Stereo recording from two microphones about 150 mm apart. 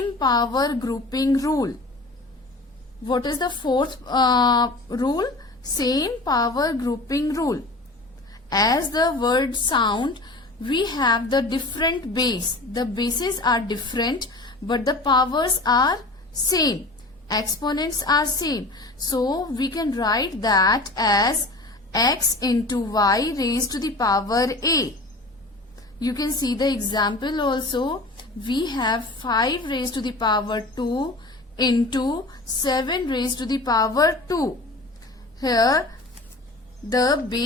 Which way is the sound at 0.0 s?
30° left (ahead or behind).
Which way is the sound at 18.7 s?
25° left (ahead or behind).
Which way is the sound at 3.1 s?
30° left (ahead or behind).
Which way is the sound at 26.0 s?
25° left (ahead or behind).